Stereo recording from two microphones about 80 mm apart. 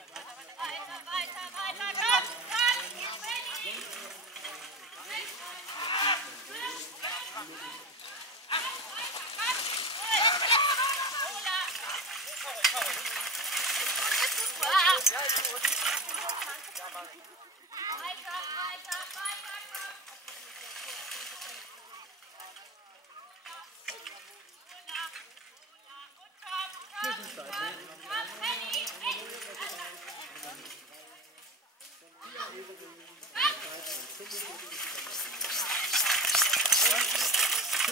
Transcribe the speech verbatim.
Weiter, weiter, weiter, komm, komm!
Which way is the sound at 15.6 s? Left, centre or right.
Centre.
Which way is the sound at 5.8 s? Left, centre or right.
Left.